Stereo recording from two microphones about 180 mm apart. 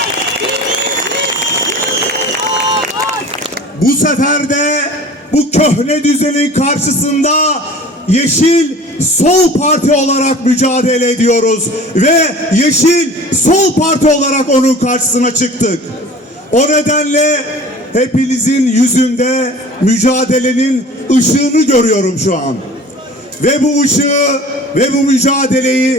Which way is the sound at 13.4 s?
40° left (ahead or behind).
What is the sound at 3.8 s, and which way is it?
A man's voice, 50° left (ahead or behind).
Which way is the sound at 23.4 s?
45° left (ahead or behind).